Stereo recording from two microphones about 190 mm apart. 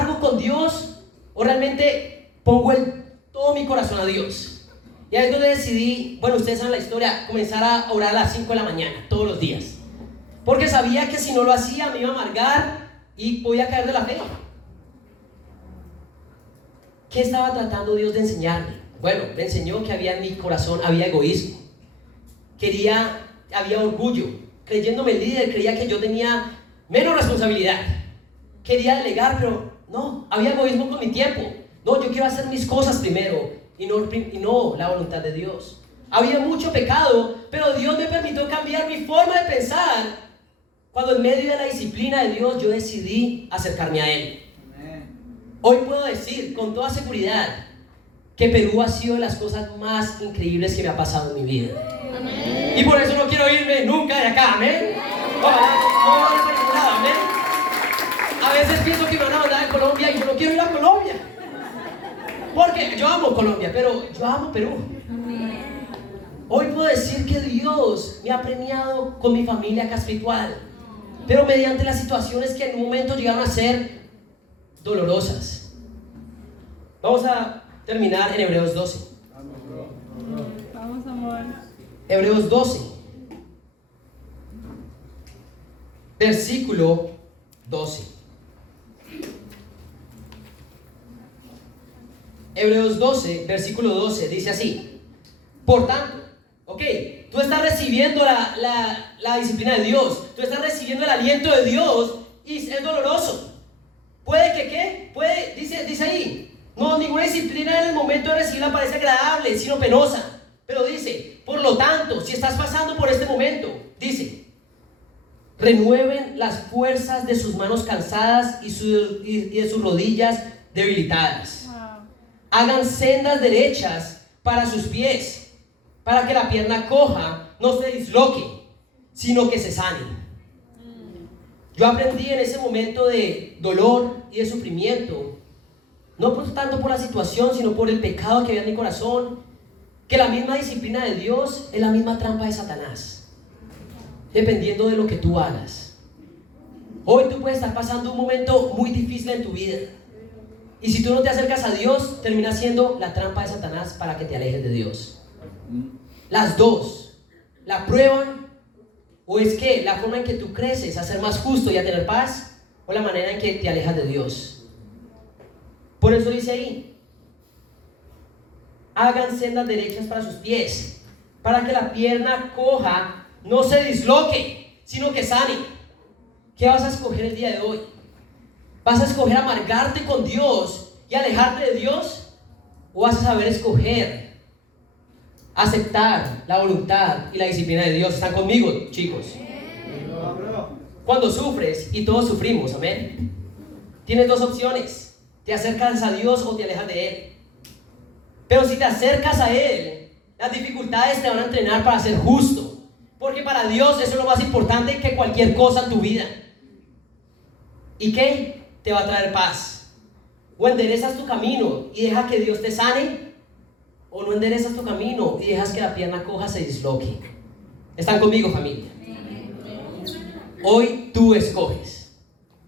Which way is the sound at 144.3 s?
35° right (ahead or behind).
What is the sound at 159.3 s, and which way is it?
A man's voice, 35° right (ahead or behind).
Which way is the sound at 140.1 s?
35° right (ahead or behind).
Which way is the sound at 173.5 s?
35° right (ahead or behind).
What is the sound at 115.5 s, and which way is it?
A man's voice, 35° right (ahead or behind).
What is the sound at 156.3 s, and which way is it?
A man's voice, 35° right (ahead or behind).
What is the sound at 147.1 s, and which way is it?
Speech, 35° right (ahead or behind).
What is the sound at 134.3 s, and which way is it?
Speech, 35° right (ahead or behind).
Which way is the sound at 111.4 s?
35° right (ahead or behind).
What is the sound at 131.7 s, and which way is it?
A man's voice, 35° right (ahead or behind).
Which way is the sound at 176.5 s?
35° right (ahead or behind).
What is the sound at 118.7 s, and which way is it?
A man's voice, 35° right (ahead or behind).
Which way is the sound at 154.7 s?
35° right (ahead or behind).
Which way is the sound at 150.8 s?
35° right (ahead or behind).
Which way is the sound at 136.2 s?
35° right (ahead or behind).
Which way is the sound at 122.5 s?
35° right (ahead or behind).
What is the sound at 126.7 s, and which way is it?
A man's voice, 35° right (ahead or behind).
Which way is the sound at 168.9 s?
35° right (ahead or behind).